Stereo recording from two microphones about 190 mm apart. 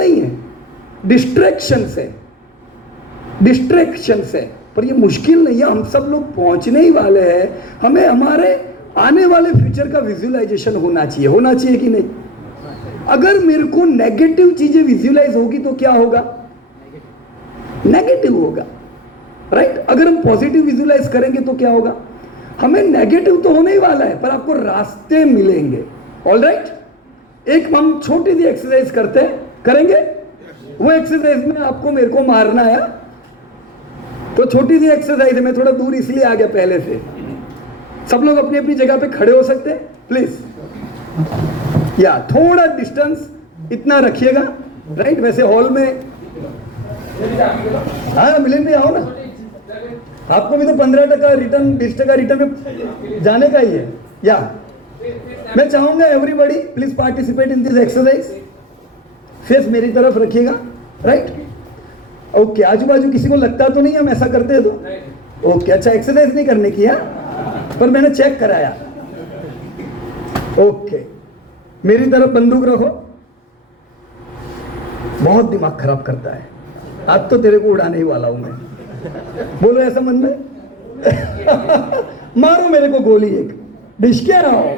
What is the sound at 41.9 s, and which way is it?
A woman's voice, 50° left (ahead or behind).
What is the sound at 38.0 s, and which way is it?
A woman's voice, 50° left (ahead or behind).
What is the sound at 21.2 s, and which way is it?
A man's voice, 50° left (ahead or behind).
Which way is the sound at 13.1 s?
50° left (ahead or behind).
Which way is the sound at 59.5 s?
45° left (ahead or behind).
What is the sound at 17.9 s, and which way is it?
A man's voice, 50° left (ahead or behind).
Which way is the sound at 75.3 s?
55° left (ahead or behind).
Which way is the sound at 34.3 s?
50° left (ahead or behind).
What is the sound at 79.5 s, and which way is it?
Speech, 50° left (ahead or behind).